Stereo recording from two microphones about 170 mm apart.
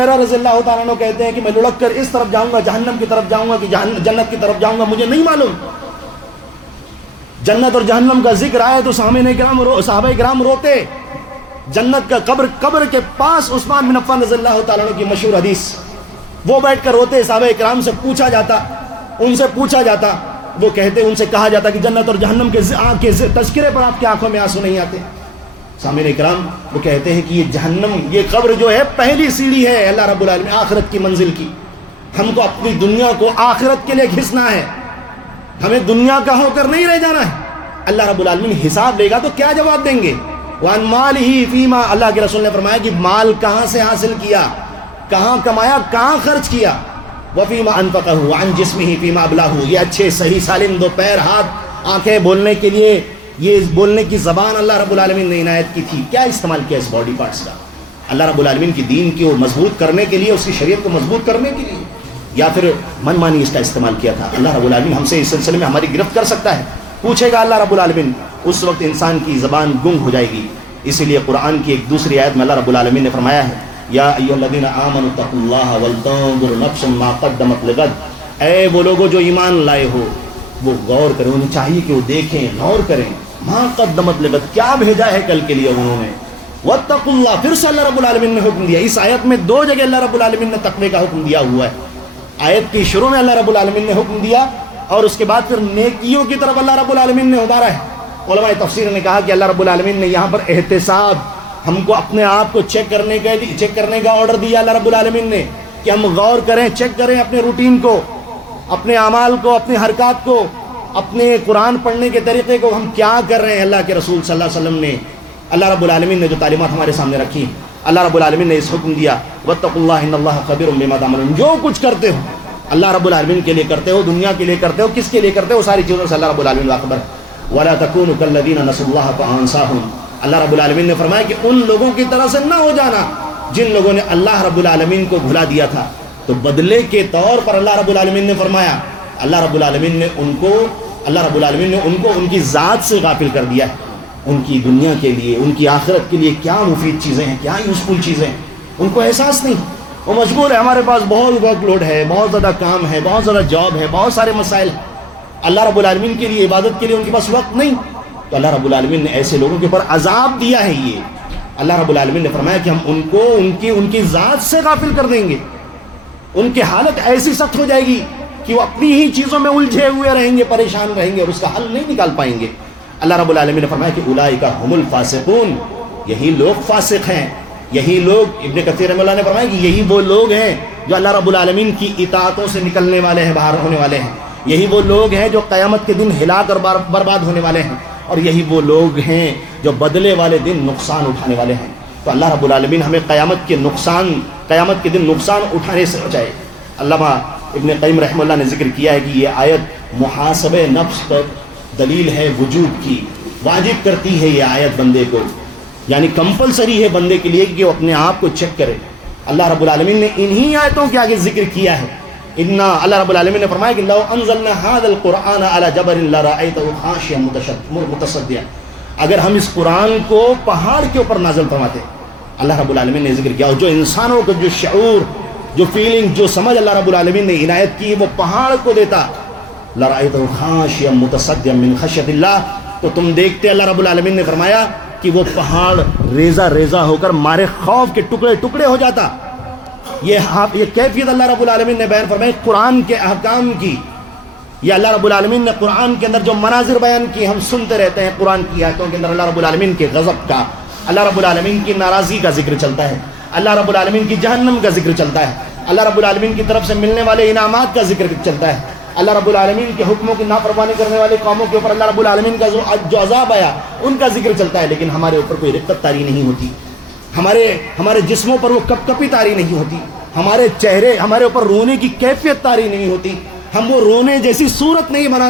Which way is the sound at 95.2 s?
5° right (ahead or behind).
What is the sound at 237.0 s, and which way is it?
A man's voice, 15° left (ahead or behind).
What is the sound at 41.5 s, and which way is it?
Speech, 15° right (ahead or behind).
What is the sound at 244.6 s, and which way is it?
A man's voice, 50° left (ahead or behind).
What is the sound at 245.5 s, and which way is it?
Speech, 40° right (ahead or behind).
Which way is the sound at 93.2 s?
40° left (ahead or behind).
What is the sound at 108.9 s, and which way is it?
Speech, 5° left (ahead or behind).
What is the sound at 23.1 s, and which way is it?
Speech, 55° right (ahead or behind).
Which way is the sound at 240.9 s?
50° left (ahead or behind).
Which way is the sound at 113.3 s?
50° left (ahead or behind).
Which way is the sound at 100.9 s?
30° left (ahead or behind).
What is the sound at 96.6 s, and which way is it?
A man's voice, 45° left (ahead or behind).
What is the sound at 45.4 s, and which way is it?
Speech, 15° left (ahead or behind).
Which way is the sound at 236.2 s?
20° left (ahead or behind).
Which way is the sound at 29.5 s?
50° left (ahead or behind).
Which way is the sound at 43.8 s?
60° left (ahead or behind).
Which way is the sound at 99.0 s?
Centre (ahead or behind).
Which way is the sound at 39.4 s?
55° left (ahead or behind).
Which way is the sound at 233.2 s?
50° left (ahead or behind).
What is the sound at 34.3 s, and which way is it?
Speech, 80° left.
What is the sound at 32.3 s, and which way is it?
Music, 40° left (ahead or behind).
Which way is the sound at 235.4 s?
45° left (ahead or behind).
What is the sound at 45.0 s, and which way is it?
A man's voice, 40° left (ahead or behind).